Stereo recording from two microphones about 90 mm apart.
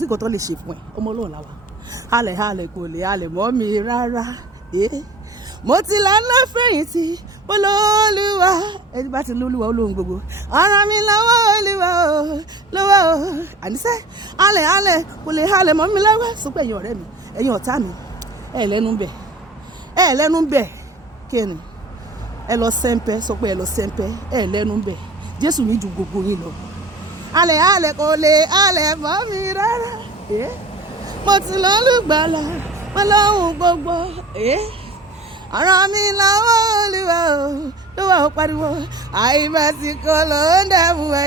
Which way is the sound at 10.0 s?
35° right (ahead or behind).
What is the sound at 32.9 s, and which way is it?
Speech, 45° right (ahead or behind).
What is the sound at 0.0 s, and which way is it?
Female singing, 35° right (ahead or behind).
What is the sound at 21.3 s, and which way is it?
Speech, 40° right (ahead or behind).